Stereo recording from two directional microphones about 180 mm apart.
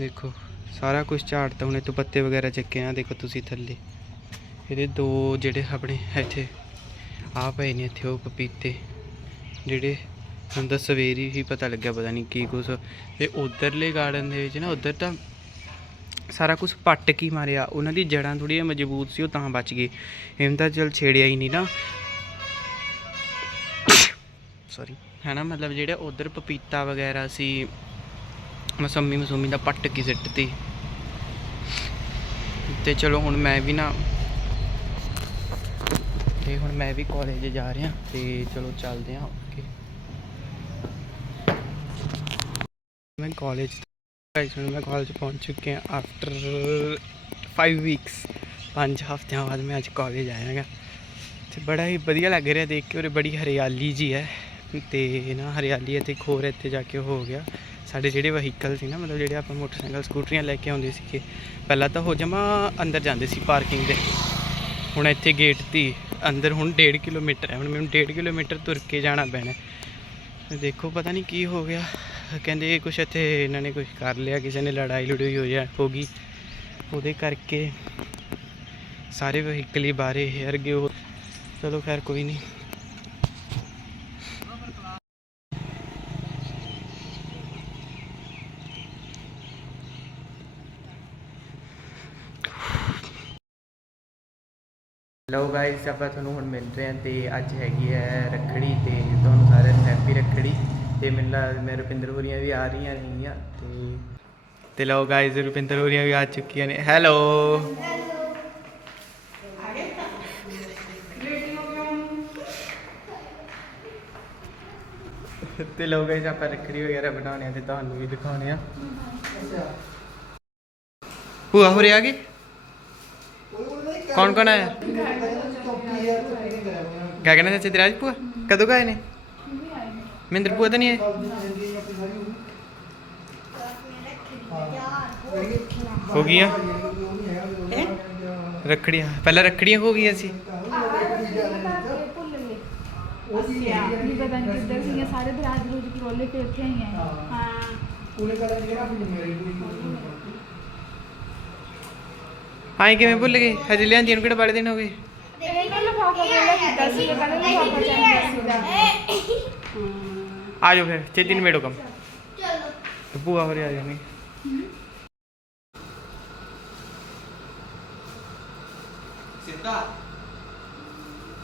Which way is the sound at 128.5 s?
15° right (ahead or behind).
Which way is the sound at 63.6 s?
40° left (ahead or behind).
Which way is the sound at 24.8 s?
5° left (ahead or behind).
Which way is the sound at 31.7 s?
Centre (ahead or behind).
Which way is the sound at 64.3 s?
15° left (ahead or behind).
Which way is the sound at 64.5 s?
5° left (ahead or behind).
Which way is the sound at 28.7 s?
5° right (ahead or behind).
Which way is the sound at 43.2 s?
5° left (ahead or behind).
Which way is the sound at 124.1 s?
5° right (ahead or behind).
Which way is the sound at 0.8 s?
5° right (ahead or behind).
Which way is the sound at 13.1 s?
5° left (ahead or behind).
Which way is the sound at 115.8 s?
5° left (ahead or behind).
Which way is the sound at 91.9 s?
10° right (ahead or behind).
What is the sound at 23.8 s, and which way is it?
Sneeze, centre (ahead or behind).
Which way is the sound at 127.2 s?
5° right (ahead or behind).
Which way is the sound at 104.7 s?
Centre (ahead or behind).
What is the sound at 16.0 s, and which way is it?
Speech, 15° right (ahead or behind).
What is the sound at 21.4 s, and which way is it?
Speech, 10° right (ahead or behind).